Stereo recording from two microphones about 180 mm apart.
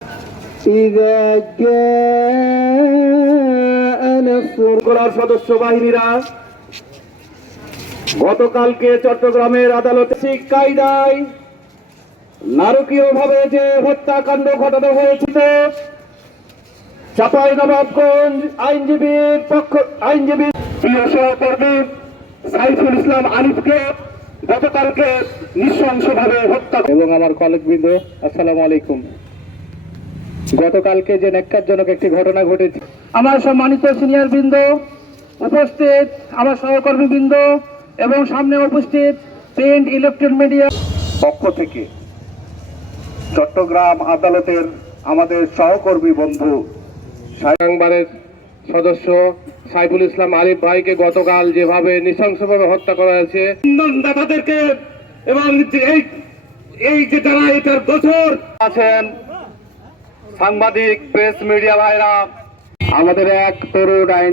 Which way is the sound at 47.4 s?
40° left (ahead or behind).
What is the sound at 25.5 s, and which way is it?
A man's voice, 40° left (ahead or behind).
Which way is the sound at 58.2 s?
55° left (ahead or behind).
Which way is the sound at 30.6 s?
55° left (ahead or behind).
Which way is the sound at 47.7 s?
60° left (ahead or behind).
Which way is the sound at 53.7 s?
45° left (ahead or behind).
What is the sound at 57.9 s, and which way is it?
A man's voice, 35° left (ahead or behind).